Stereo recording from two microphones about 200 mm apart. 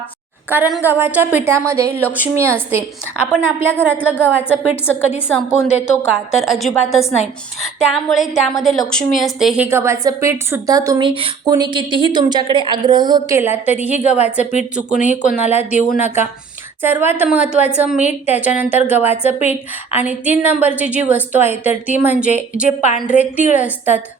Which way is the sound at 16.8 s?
10° right (ahead or behind).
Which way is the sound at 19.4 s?
35° left (ahead or behind).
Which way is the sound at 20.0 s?
10° right (ahead or behind).